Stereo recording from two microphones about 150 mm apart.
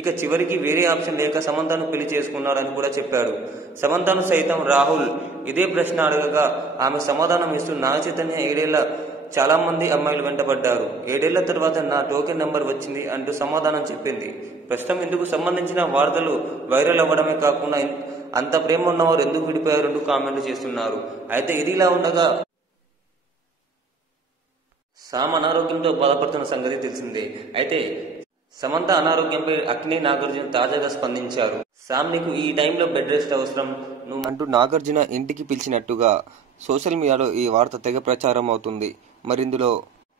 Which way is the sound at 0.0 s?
15° right (ahead or behind).